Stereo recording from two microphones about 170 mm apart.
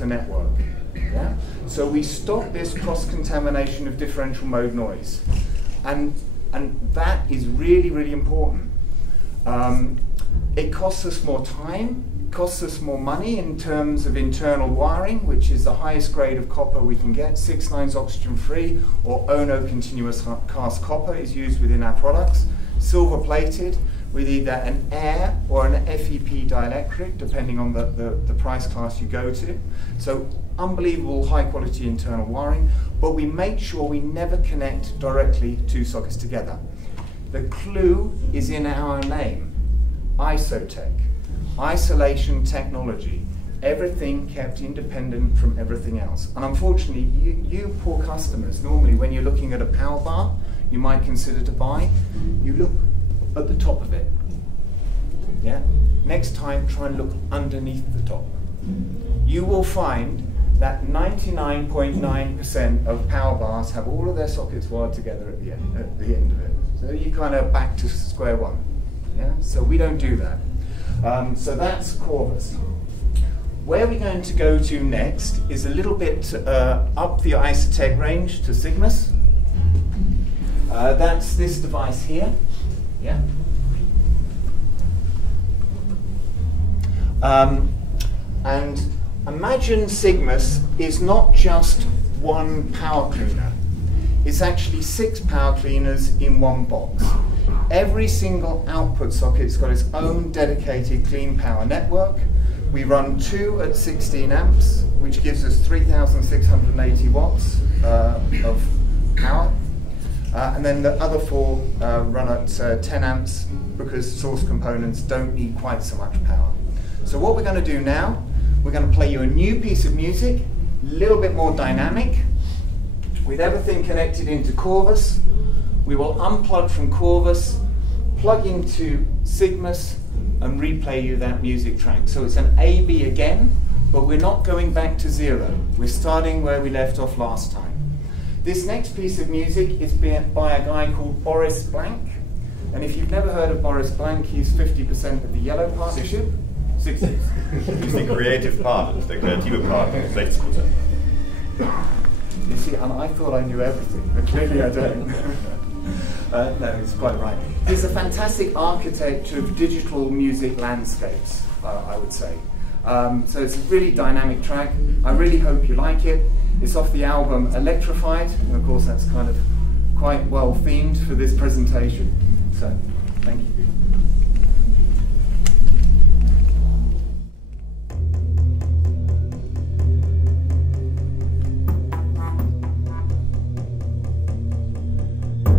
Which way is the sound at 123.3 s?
10° left (ahead or behind).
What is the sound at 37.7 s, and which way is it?
A man's voice, centre (ahead or behind).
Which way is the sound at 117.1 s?
Centre (ahead or behind).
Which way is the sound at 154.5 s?
10° right (ahead or behind).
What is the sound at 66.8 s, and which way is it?
A man's voice, centre (ahead or behind).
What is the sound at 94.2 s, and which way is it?
Speech, centre (ahead or behind).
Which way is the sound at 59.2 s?
Centre (ahead or behind).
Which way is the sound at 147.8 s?
5° left (ahead or behind).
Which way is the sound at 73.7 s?
5° left (ahead or behind).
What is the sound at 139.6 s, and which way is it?
Speech, 10° right (ahead or behind).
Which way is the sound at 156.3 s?
15° right (ahead or behind).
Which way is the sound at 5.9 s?
Centre (ahead or behind).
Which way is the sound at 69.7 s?
5° right (ahead or behind).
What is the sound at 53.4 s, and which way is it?
A man's voice, 5° right (ahead or behind).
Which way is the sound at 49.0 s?
5° right (ahead or behind).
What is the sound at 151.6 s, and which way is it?
Music, 60° right (ahead or behind).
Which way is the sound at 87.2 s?
5° left (ahead or behind).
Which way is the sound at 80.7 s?
Centre (ahead or behind).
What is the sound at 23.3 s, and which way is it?
Speech, centre (ahead or behind).